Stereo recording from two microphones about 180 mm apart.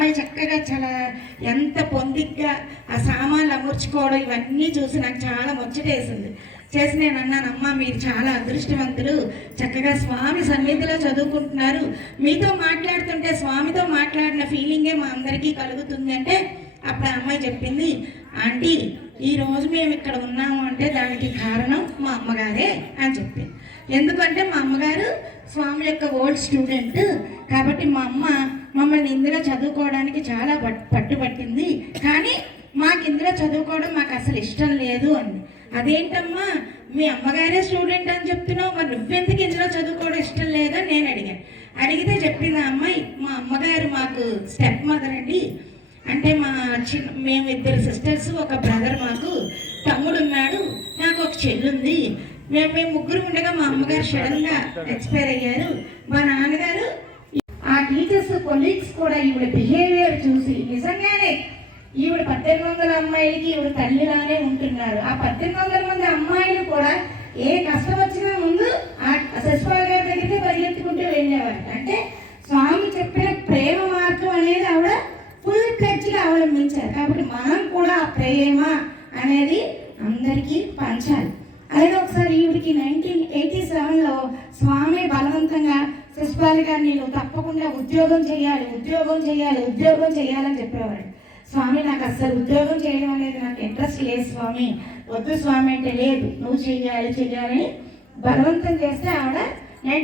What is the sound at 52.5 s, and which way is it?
A man's voice, 90° right.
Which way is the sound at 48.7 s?
90° right.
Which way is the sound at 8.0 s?
70° right (ahead or behind).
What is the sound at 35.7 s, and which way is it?
Speech, 90° right.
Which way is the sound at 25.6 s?
85° right.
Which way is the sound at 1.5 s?
90° right.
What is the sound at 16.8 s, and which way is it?
A woman's voice, 90° right.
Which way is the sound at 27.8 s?
60° right (ahead or behind).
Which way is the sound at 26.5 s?
70° right (ahead or behind).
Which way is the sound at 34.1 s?
60° right (ahead or behind).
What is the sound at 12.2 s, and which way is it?
A woman's voice, 75° right (ahead or behind).